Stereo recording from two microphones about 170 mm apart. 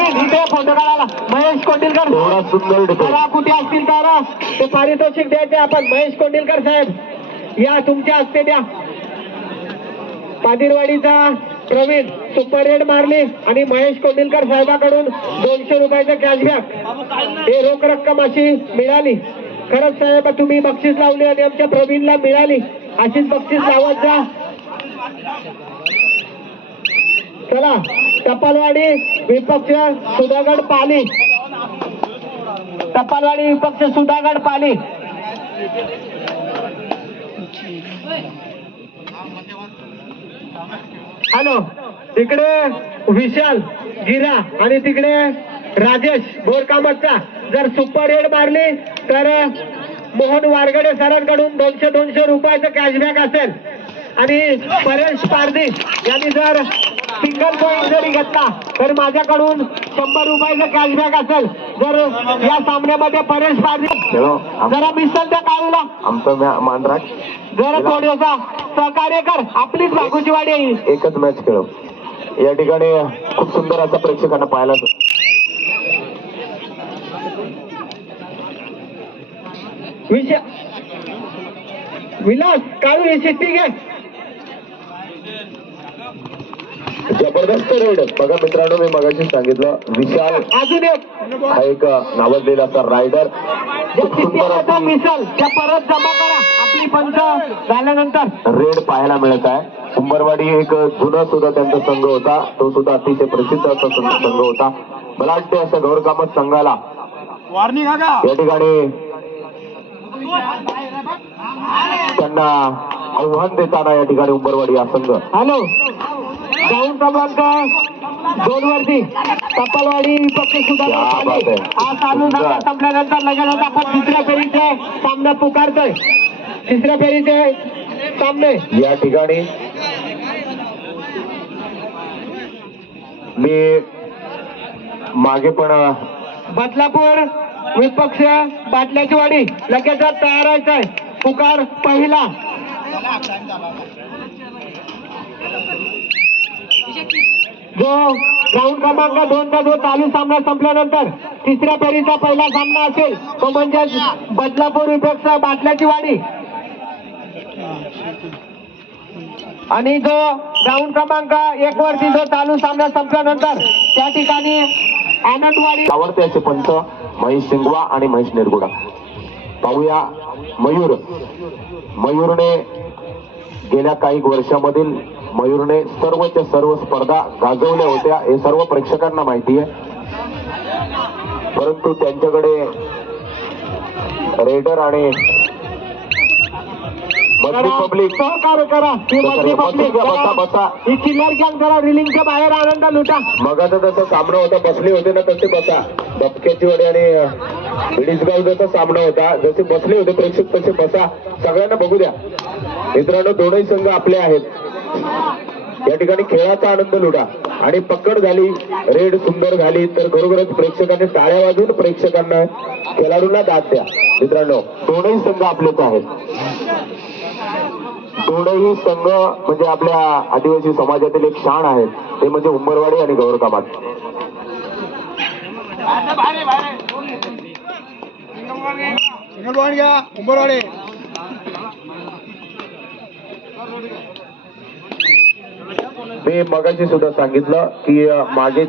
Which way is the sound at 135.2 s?
65° left (ahead or behind).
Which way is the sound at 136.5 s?
80° left.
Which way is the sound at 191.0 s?
60° left (ahead or behind).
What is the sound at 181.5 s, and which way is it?
A man's voice, 15° left (ahead or behind).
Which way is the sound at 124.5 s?
45° left (ahead or behind).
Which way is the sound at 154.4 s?
15° left (ahead or behind).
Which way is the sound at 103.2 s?
30° left (ahead or behind).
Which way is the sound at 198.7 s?
90° left.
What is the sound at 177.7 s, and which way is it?
A man's voice, 15° left (ahead or behind).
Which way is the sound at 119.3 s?
65° left (ahead or behind).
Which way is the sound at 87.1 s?
85° left.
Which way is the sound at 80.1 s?
65° left (ahead or behind).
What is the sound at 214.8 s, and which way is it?
Radio, 45° left (ahead or behind).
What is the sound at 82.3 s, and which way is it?
A man's voice, 90° left.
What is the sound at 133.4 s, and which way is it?
A man's voice, 75° left (ahead or behind).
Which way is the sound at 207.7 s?
80° left.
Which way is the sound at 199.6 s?
65° left (ahead or behind).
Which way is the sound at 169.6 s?
35° left (ahead or behind).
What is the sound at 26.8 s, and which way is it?
Speech, 50° left (ahead or behind).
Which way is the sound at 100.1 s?
25° left (ahead or behind).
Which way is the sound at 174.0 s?
35° left (ahead or behind).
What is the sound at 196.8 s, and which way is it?
A man's voice, 90° left.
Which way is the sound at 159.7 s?
20° left (ahead or behind).